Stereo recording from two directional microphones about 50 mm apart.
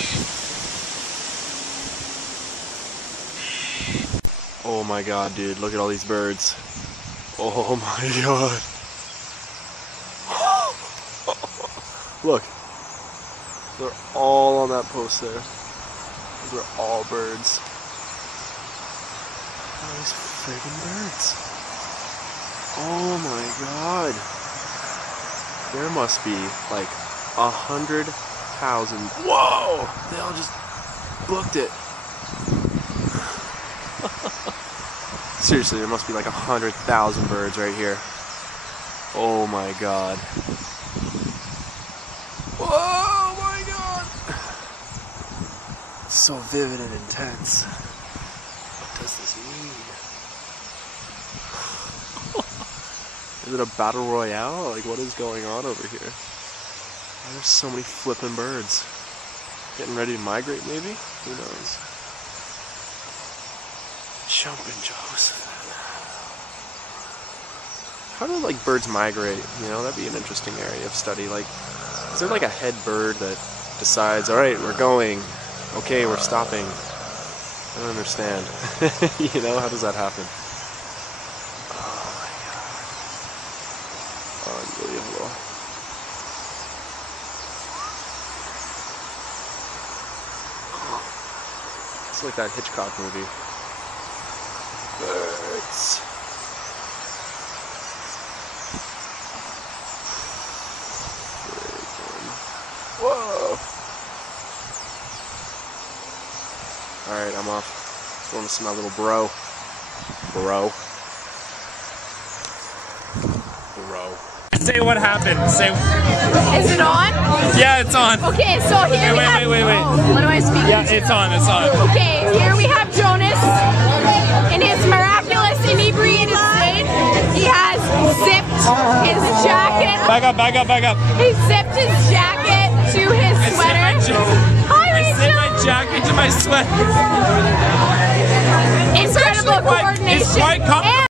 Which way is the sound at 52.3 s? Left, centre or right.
Right.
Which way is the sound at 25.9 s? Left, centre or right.
Right.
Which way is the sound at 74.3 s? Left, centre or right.
Centre.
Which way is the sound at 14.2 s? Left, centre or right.
Right.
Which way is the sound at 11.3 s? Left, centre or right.
Right.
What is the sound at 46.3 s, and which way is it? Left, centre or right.
Speech, right.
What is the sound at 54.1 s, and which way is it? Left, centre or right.
Speech, right.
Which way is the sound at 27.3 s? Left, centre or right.
Right.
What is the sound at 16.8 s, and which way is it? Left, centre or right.
Speech, left.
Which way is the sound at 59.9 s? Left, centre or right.
Centre.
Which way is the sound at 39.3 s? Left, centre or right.
Centre.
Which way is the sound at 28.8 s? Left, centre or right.
Right.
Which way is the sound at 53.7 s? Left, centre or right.
Centre.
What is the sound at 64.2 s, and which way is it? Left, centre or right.
Speech, right.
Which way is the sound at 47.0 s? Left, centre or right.
Right.